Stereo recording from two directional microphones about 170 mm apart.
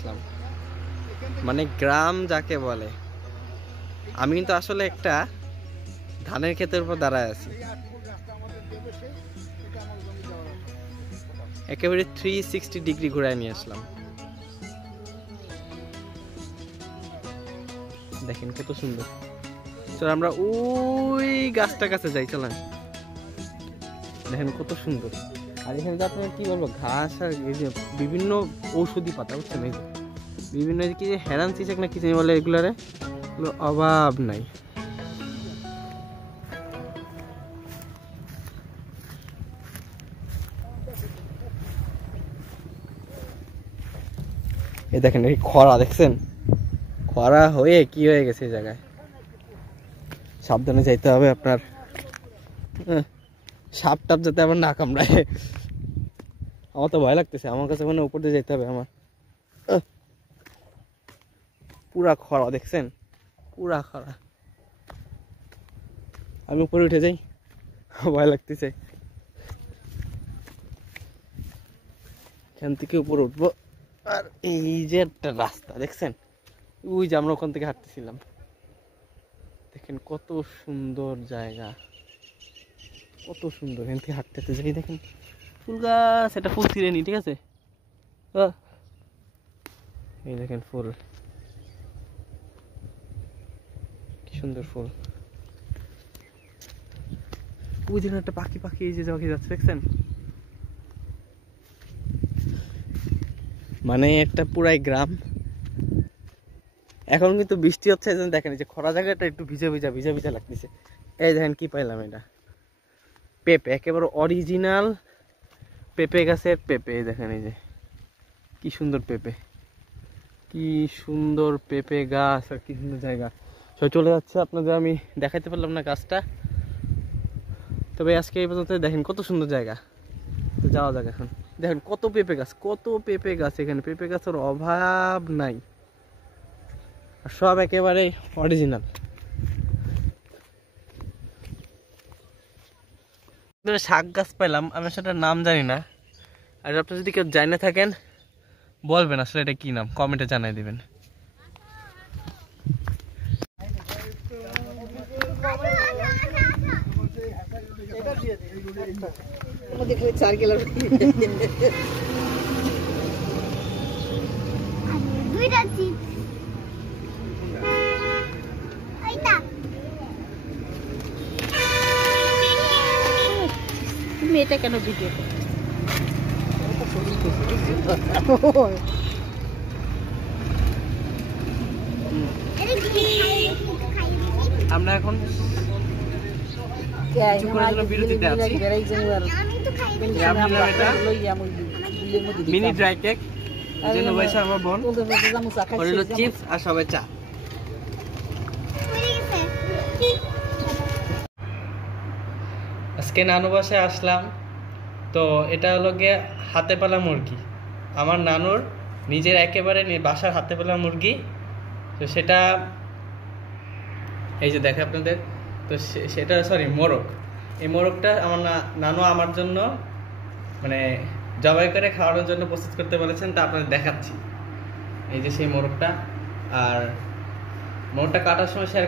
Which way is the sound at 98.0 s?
20° left (ahead or behind).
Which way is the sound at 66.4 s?
35° left (ahead or behind).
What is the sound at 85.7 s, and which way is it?
Speech, centre (ahead or behind).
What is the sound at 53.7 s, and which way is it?
Speech, 30° left (ahead or behind).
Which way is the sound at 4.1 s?
Centre (ahead or behind).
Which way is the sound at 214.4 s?
45° right (ahead or behind).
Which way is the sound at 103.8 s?
35° left (ahead or behind).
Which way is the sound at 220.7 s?
50° right (ahead or behind).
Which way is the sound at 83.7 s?
20° left (ahead or behind).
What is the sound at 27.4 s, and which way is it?
Speech, centre (ahead or behind).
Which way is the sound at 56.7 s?
30° left (ahead or behind).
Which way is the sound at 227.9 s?
45° right (ahead or behind).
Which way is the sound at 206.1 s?
30° right (ahead or behind).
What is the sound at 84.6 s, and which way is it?
Speech, 5° left (ahead or behind).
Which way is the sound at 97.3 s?
5° right (ahead or behind).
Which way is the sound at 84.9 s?
75° right (ahead or behind).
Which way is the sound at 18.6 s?
Centre (ahead or behind).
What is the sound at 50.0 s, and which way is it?
Speech, 15° left (ahead or behind).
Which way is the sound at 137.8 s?
35° left (ahead or behind).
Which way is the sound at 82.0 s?
35° right (ahead or behind).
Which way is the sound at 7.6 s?
70° left (ahead or behind).